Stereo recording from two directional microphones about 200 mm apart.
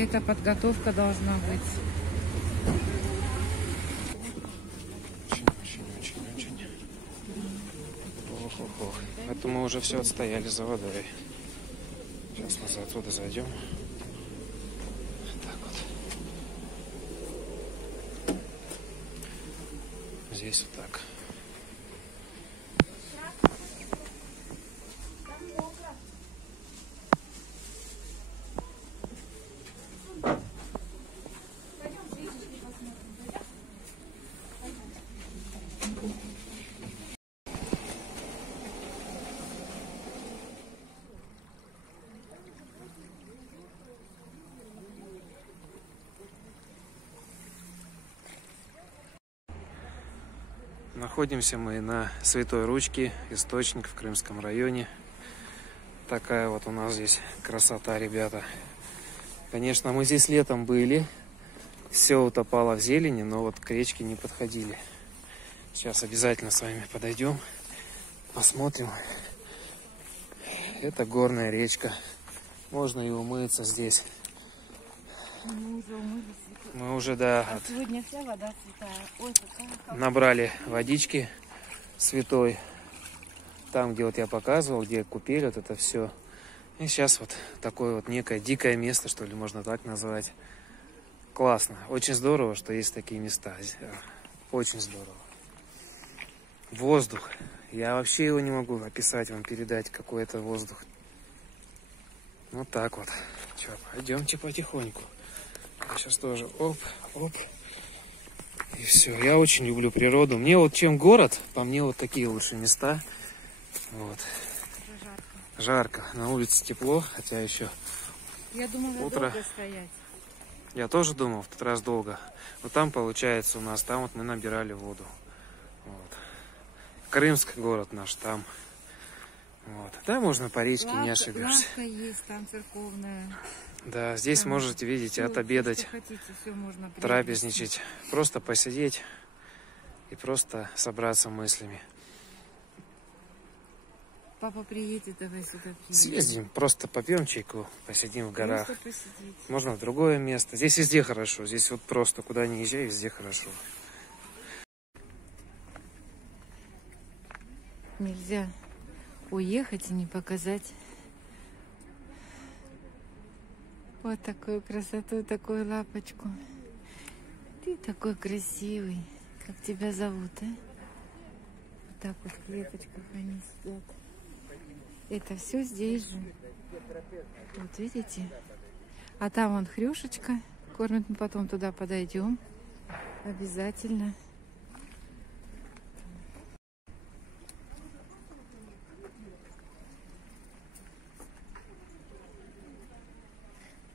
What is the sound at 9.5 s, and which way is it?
Speech, 5° right (ahead or behind).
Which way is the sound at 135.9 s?
55° left (ahead or behind).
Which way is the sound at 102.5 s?
10° left (ahead or behind).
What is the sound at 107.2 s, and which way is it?
Speech, 40° left (ahead or behind).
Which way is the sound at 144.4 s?
40° left (ahead or behind).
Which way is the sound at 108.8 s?
55° left (ahead or behind).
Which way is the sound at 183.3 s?
10° left (ahead or behind).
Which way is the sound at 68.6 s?
15° left (ahead or behind).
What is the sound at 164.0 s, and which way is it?
Speech, centre (ahead or behind).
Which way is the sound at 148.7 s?
60° left (ahead or behind).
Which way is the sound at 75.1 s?
20° left (ahead or behind).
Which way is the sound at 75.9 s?
10° left (ahead or behind).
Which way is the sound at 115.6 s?
10° left (ahead or behind).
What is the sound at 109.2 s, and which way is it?
Speech, 40° left (ahead or behind).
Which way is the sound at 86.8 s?
5° left (ahead or behind).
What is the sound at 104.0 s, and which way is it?
Speech, 30° left (ahead or behind).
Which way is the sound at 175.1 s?
Centre (ahead or behind).